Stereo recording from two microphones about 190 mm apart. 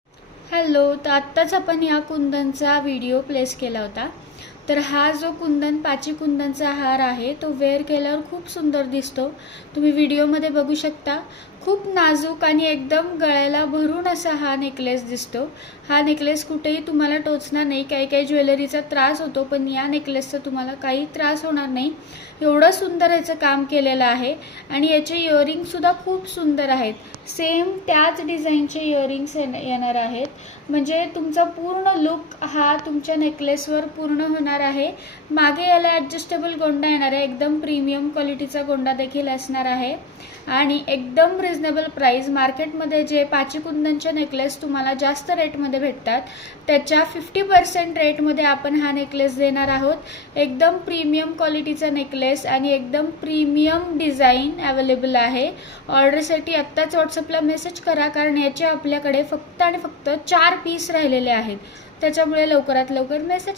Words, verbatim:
Hello, तर आत्ताच आपण या कुंदनचा व्हिडिओ प्लेस केला होता। तर हा जो कुंदन पाची कुंदनचा हार आहे तो वेअर केल्यावर खूप सुंदर दिसतो। तुम्ही व्हिडिओमध्ये बघू शकता, खूप नाजूक आणि एकदम गळ्याला भरून असा हा नेकलेस दिसतो। हा नेकलेस कुठेही तुम्हाला टोचणार नाही। काही काही ज्वेलरीचा त्रास होतो, पण या नेकलेसचा तुम्हाला काही त्रास होणार नाही। एवढं सुंदर याचं काम केलेलं आहे आणि याचे इयरिंग सुद्धा खूप सुंदर आहेत। सेम त्याच डिझाईनचे इयरिंग्स येणार आहेत, म्हणजे तुमचा पूर्ण लुक हा तुमच्या नेकलेसवर पूर्ण होणार आहे। मागे याला ॲडजस्टेबल गोंडा येणार आहे, एकदम प्रीमियम क्वालिटीचा गोंडा देखील असणार आहे आणि एकदम रिजनेबल प्राइस। मार्केटमध्ये जे पाची कुंदनचे नेकलेस तुम्हाला जास्त रेटमध्ये भेटतात त्याच्या फिफ्टी पर्सेंट रेटमध्ये आपण हा नेकलेस देणार आहोत। एकदम प्रीमियम क्वालिटीचा नेकलेस आणि एकदम प्रीमियम डिझाईन अवेलेबल आहे। ऑर्डरसाठी आत्ताच व्हॉट्सअपला मेसेज करा, कारण याचे आपल्याकडे फक्त आणि फक्त चार पीस राहिलेले आहेत, त्याच्यामुळे लवकरात लवकर मेसेज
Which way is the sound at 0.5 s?
60° left (ahead or behind).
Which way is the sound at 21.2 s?
60° left (ahead or behind).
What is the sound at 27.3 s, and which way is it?
A woman's voice, 45° left (ahead or behind).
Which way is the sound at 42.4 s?
60° left (ahead or behind).